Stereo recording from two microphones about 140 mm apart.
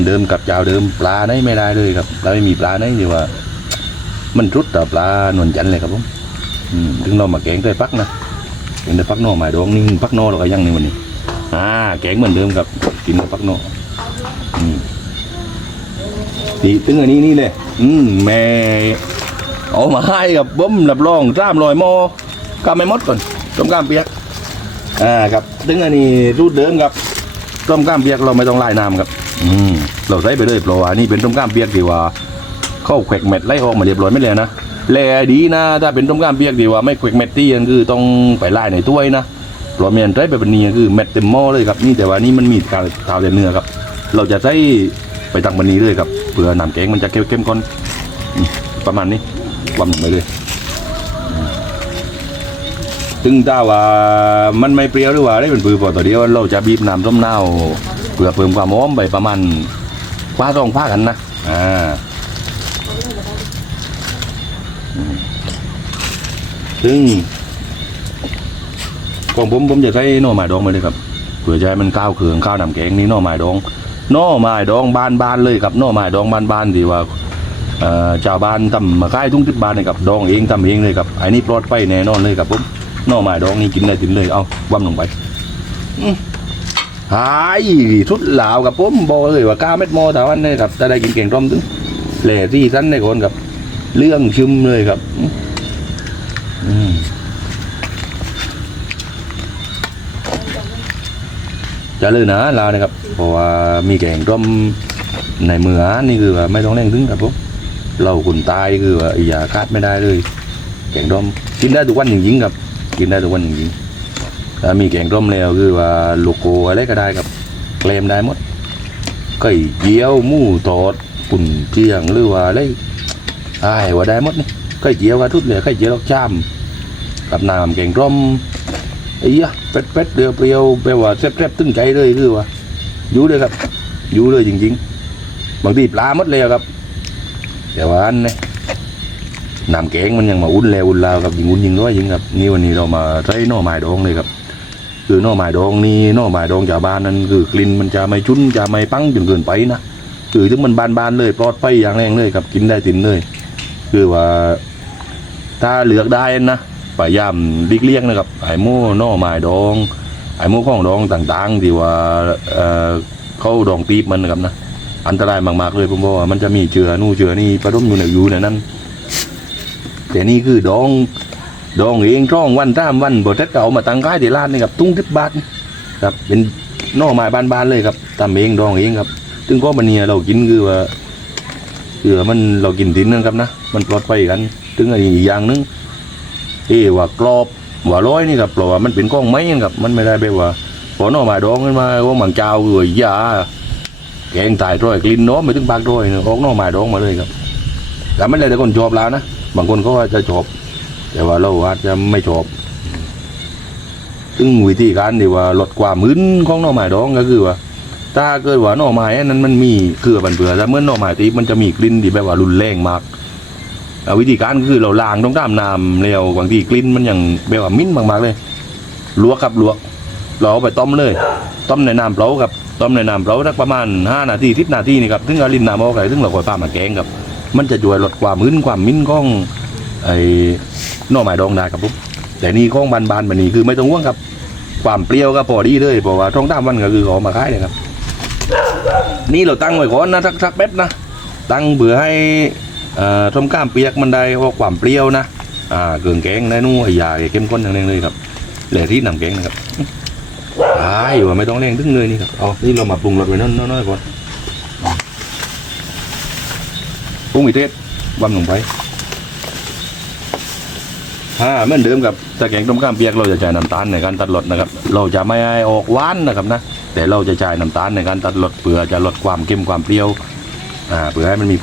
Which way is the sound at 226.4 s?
30° right (ahead or behind).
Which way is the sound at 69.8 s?
45° right (ahead or behind).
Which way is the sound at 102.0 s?
40° right (ahead or behind).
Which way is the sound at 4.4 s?
35° right (ahead or behind).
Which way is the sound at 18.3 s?
40° right (ahead or behind).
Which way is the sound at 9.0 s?
45° right (ahead or behind).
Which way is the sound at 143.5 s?
30° right (ahead or behind).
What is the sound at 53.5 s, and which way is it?
Speech, 45° right (ahead or behind).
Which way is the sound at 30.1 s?
25° right (ahead or behind).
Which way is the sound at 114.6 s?
35° right (ahead or behind).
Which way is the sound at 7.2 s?
35° right (ahead or behind).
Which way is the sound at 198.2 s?
35° right (ahead or behind).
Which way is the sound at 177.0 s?
30° right (ahead or behind).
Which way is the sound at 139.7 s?
30° right (ahead or behind).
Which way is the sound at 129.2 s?
30° right (ahead or behind).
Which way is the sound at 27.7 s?
30° right (ahead or behind).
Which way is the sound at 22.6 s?
45° right (ahead or behind).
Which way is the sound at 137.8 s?
30° right (ahead or behind).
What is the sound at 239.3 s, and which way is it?
Speech, 40° right (ahead or behind).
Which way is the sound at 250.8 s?
40° right (ahead or behind).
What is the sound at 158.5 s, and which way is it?
Speech, 40° right (ahead or behind).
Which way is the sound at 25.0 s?
45° right (ahead or behind).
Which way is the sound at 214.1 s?
40° right (ahead or behind).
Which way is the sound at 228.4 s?
40° right (ahead or behind).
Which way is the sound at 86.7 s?
30° right (ahead or behind).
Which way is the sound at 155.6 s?
30° right (ahead or behind).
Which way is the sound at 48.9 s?
35° right (ahead or behind).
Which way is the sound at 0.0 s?
35° right (ahead or behind).